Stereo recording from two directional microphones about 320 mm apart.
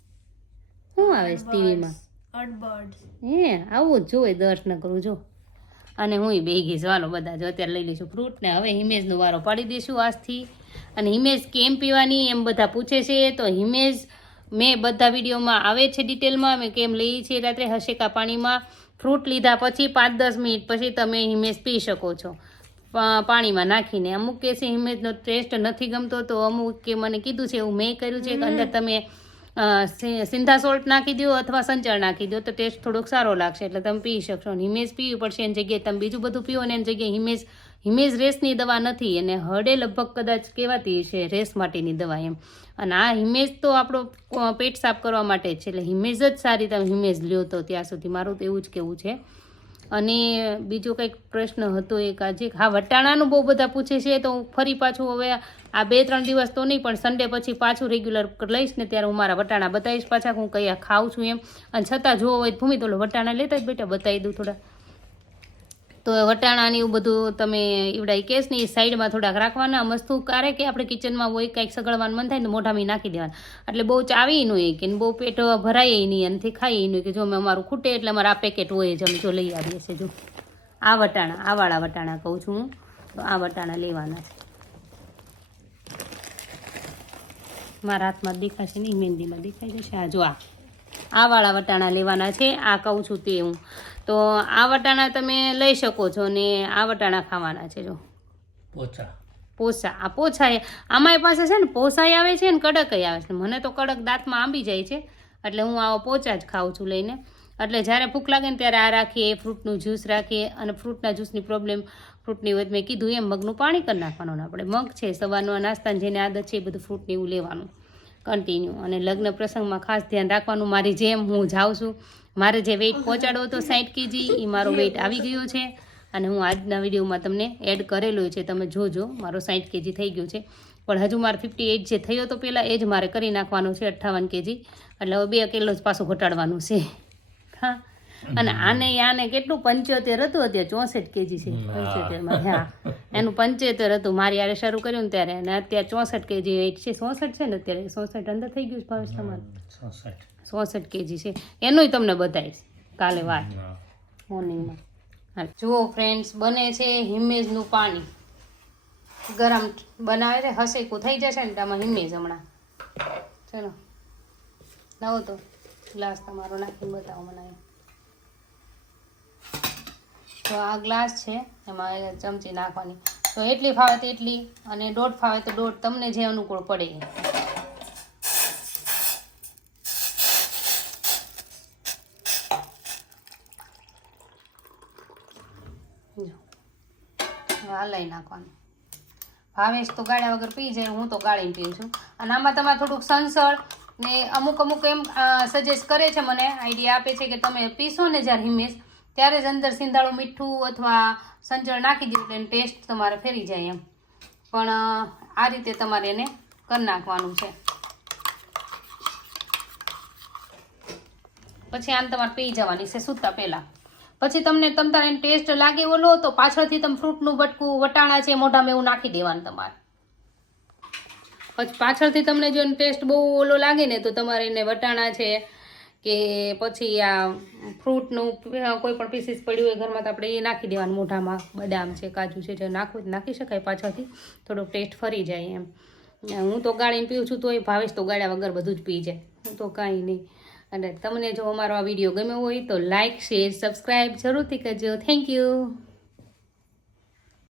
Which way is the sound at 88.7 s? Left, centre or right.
Centre.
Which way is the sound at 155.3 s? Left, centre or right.
Centre.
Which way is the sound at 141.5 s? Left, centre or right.
Centre.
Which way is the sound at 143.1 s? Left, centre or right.
Centre.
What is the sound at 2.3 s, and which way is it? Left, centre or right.
A woman's voice, left.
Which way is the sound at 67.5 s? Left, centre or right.
Centre.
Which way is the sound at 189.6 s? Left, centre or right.
Centre.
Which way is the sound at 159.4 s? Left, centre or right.
Centre.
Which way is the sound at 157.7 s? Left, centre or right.
Centre.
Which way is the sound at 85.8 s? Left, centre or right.
Right.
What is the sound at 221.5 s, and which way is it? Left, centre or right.
A woman's voice, centre.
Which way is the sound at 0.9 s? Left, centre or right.
Right.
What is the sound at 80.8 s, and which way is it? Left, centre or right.
A woman's voice, centre.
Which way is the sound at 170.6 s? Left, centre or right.
Centre.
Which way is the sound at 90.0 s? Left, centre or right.
Centre.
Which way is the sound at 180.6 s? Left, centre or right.
Centre.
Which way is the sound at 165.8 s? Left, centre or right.
Centre.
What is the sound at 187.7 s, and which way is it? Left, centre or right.
Speech, centre.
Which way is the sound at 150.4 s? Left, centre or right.
Centre.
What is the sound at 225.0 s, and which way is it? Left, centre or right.
A woman's voice, centre.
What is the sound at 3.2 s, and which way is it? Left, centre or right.
Speech, right.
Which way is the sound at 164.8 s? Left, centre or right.
Centre.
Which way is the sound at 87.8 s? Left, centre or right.
Centre.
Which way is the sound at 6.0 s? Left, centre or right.
Centre.